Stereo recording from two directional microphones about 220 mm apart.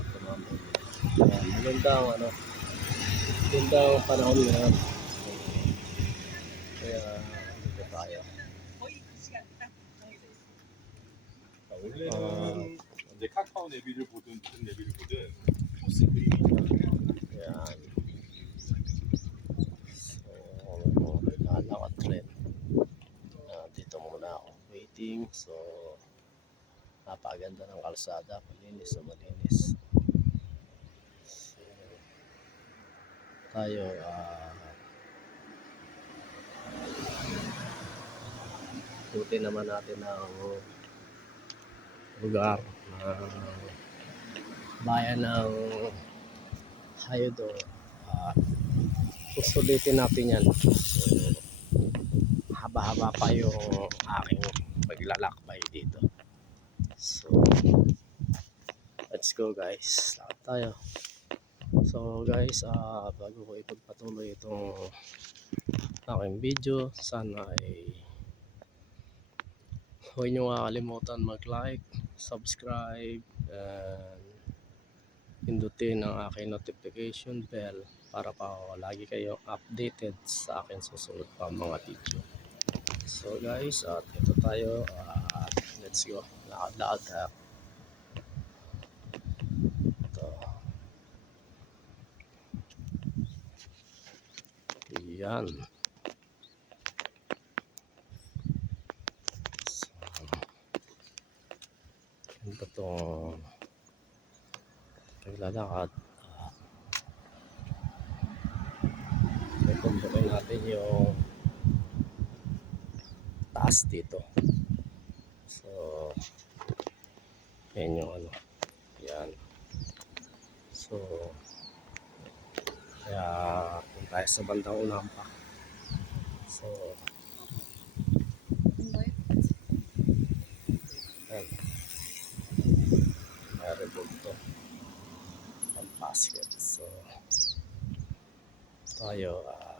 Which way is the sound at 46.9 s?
15° right (ahead or behind).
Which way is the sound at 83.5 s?
5° left (ahead or behind).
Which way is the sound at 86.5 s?
Centre (ahead or behind).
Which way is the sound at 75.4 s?
Centre (ahead or behind).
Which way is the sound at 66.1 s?
Centre (ahead or behind).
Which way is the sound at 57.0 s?
Centre (ahead or behind).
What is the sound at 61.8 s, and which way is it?
Speech, 15° right (ahead or behind).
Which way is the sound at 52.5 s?
5° right (ahead or behind).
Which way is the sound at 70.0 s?
Centre (ahead or behind).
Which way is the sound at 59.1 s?
10° right (ahead or behind).